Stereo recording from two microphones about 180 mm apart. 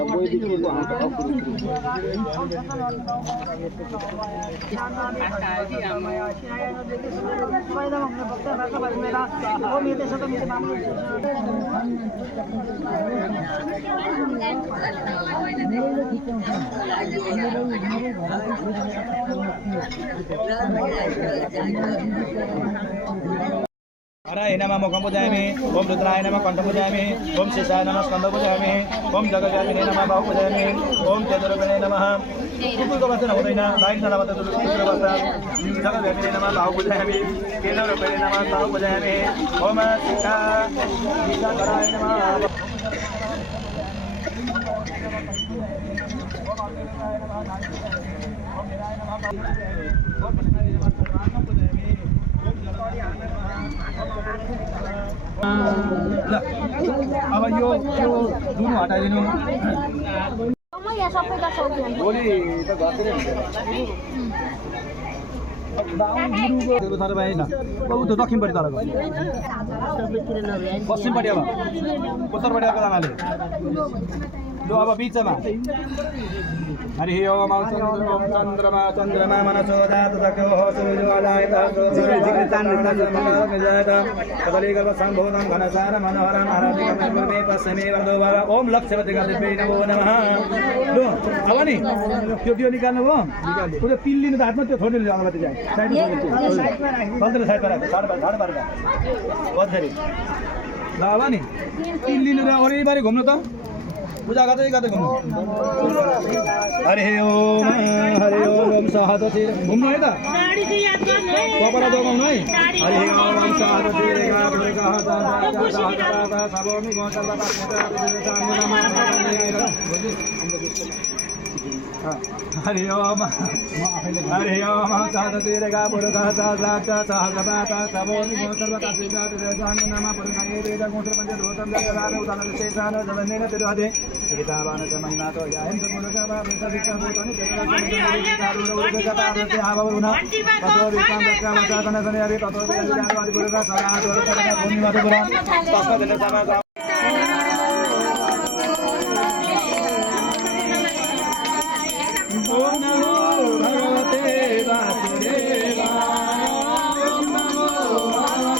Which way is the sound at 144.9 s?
60° right (ahead or behind).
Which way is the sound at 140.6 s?
80° right.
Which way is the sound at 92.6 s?
45° left (ahead or behind).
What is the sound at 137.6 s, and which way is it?
Speech, 70° right (ahead or behind).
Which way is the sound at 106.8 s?
55° left (ahead or behind).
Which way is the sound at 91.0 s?
55° left (ahead or behind).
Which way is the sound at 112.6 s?
90° right.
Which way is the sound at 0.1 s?
40° left (ahead or behind).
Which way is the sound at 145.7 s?
50° left (ahead or behind).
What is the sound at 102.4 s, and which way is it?
A man's voice, 65° left (ahead or behind).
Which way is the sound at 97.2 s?
45° left (ahead or behind).